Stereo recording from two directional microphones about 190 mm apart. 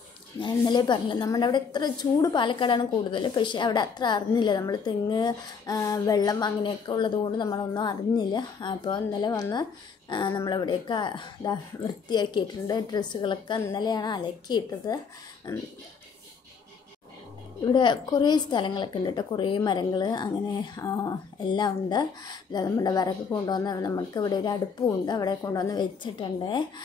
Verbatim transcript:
ഞാൻ ഇന്നലെ പറഞ്ഞില്ല, നമ്മുടെ അവിടെ എത്ര ചൂട് പാലക്കാടാണ് കൂടുതൽ, പക്ഷേ അവിടെ അത്ര അറിഞ്ഞില്ല. നമ്മൾ തെങ്ങ് വെള്ളം അങ്ങനെയൊക്കെ ഉള്ളത് കൊണ്ട് നമ്മളൊന്നും അറിഞ്ഞില്ല. അപ്പോൾ ഇന്നലെ വന്ന് നമ്മളവിടെയൊക്കെ ഇതാ വൃത്തിയാക്കിയിട്ടുണ്ട്. ഡ്രസ്സുകളൊക്കെ ഇന്നലെയാണ് അലക്കിയിട്ടത്. ഇവിടെ കുറേ സ്ഥലങ്ങളൊക്കെ ഉണ്ട് കേട്ടോ, കുറേ മരങ്ങൾ അങ്ങനെ എല്ലാം ഉണ്ട്. നമ്മുടെ വിറക് കൊണ്ടുവന്ന് നമ്മൾക്ക് ഇവിടെ ഒരു അടുപ്പും ഉണ്ട്, അവിടെ കൊണ്ടുവന്ന് വെച്ചിട്ടുണ്ട്.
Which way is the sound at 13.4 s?
20° left (ahead or behind).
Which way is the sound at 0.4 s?
25° left (ahead or behind).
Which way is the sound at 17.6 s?
25° left (ahead or behind).